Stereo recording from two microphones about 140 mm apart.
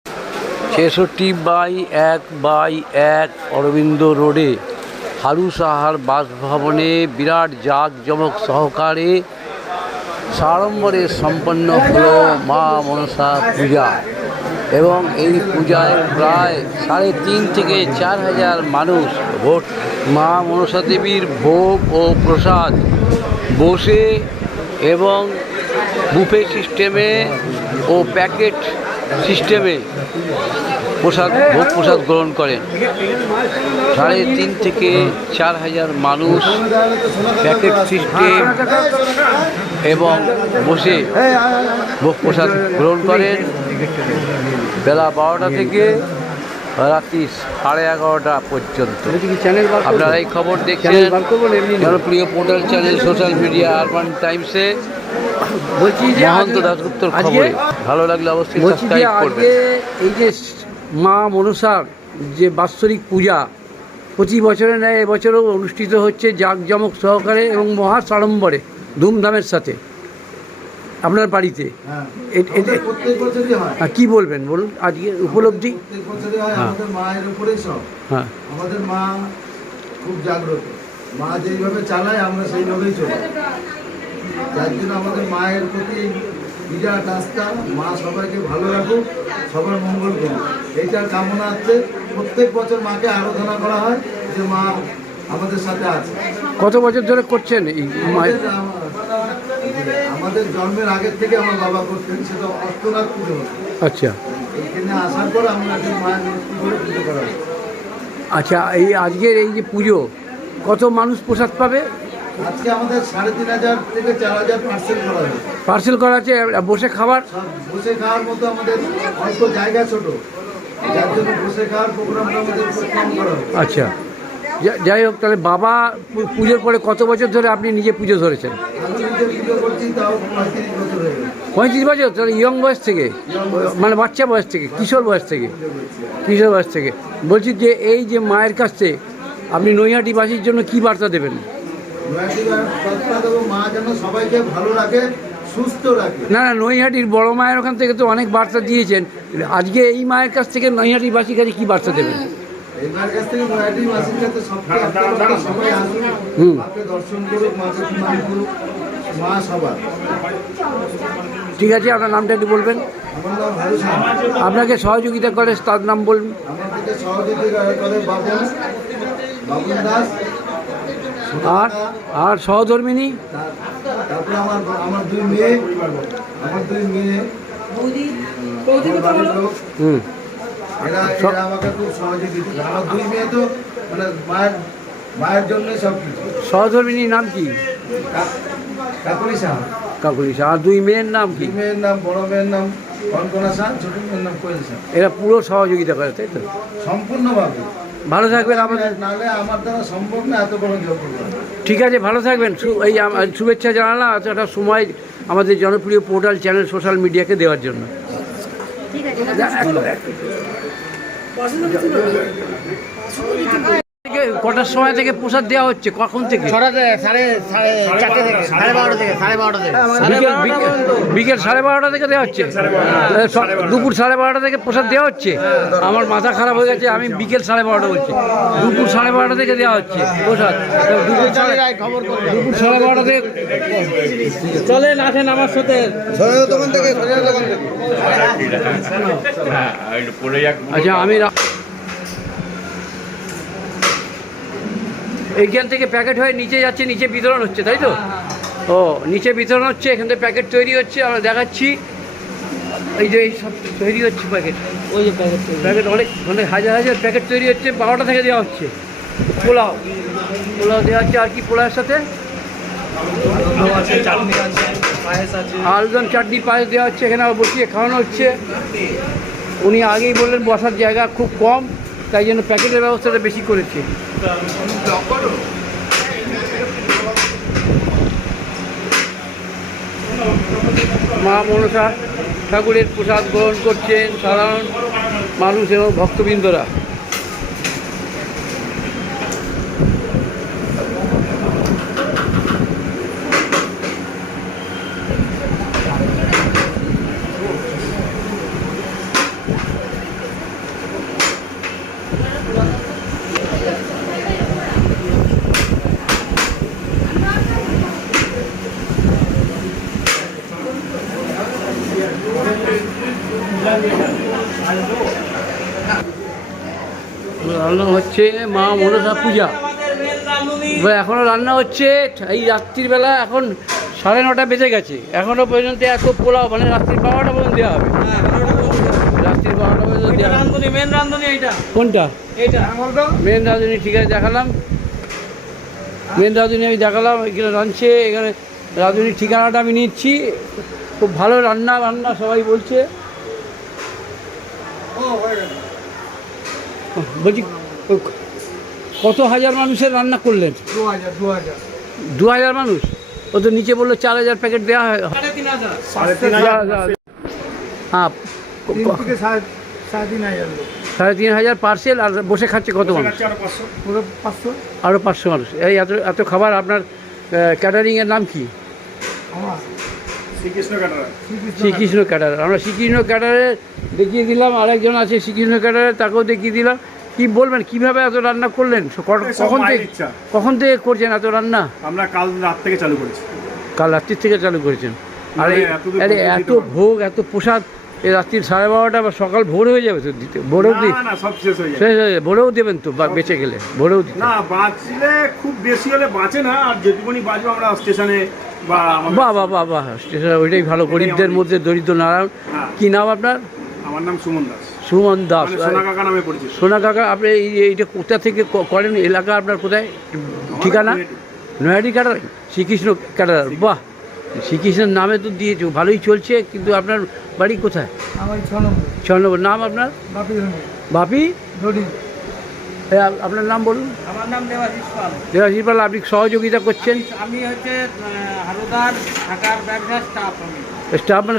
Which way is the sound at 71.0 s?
20° right (ahead or behind).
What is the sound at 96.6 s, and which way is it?
A man's voice, 25° right (ahead or behind).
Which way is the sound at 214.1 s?
5° left (ahead or behind).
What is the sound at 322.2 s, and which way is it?
A man's voice, 40° right (ahead or behind).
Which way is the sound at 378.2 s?
10° right (ahead or behind).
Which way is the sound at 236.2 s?
75° right (ahead or behind).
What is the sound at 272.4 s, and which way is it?
Speech, 35° right (ahead or behind).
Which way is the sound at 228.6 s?
10° left (ahead or behind).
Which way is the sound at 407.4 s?
Centre (ahead or behind).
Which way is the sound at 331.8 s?
55° right (ahead or behind).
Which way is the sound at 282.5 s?
Centre (ahead or behind).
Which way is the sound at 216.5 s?
70° right (ahead or behind).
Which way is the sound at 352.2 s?
15° right (ahead or behind).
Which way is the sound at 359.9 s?
10° right (ahead or behind).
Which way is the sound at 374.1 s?
45° right (ahead or behind).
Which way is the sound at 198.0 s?
20° right (ahead or behind).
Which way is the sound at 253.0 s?
15° right (ahead or behind).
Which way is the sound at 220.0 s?
55° right (ahead or behind).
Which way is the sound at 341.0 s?
20° right (ahead or behind).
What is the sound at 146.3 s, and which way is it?
A man's voice, 25° right (ahead or behind).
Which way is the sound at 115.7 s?
35° right (ahead or behind).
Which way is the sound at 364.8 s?
10° right (ahead or behind).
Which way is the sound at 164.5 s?
30° right (ahead or behind).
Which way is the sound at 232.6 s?
75° right (ahead or behind).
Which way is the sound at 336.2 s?
40° right (ahead or behind).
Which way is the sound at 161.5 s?
25° right (ahead or behind).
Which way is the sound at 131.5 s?
30° right (ahead or behind).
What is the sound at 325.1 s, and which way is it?
Speech, 5° right (ahead or behind).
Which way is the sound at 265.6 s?
20° right (ahead or behind).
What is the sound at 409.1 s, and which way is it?
A man's voice, 15° right (ahead or behind).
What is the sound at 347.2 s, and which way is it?
A man's voice, 55° right (ahead or behind).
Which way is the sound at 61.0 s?
30° right (ahead or behind).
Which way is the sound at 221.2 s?
10° right (ahead or behind).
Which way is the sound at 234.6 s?
75° left (ahead or behind).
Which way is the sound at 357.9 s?
20° right (ahead or behind).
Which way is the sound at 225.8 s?
10° left (ahead or behind).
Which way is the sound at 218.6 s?
30° right (ahead or behind).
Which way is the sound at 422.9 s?
25° right (ahead or behind).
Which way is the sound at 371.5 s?
15° right (ahead or behind).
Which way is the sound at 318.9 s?
30° right (ahead or behind).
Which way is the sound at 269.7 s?
20° right (ahead or behind).